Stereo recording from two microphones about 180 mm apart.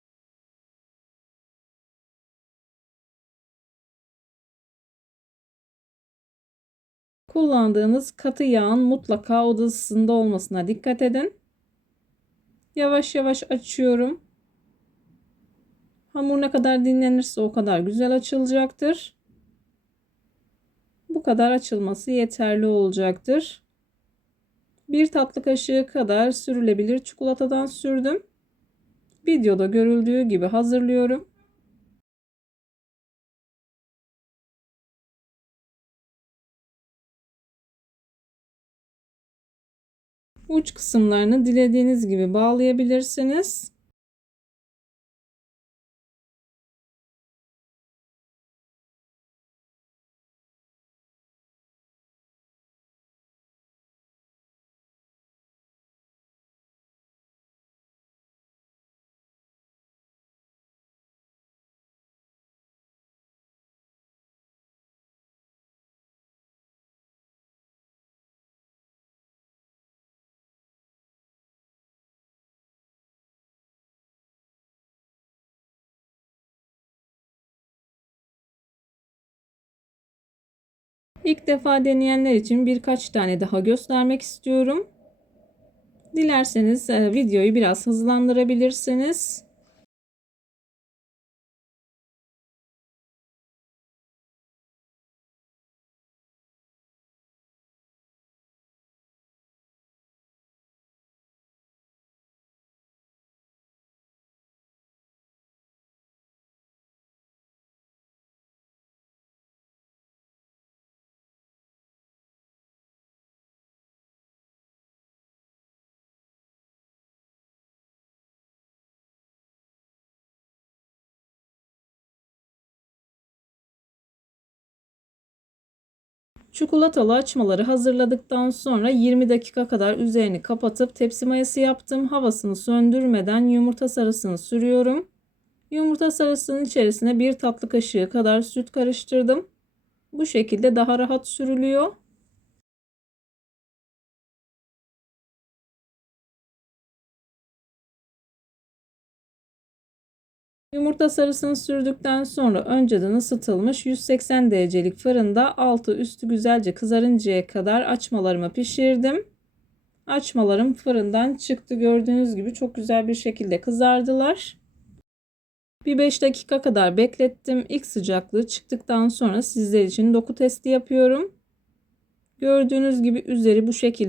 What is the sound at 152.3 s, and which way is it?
Speech, 40° right (ahead or behind).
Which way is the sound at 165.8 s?
40° right (ahead or behind).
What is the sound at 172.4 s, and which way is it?
Speech, 40° right (ahead or behind).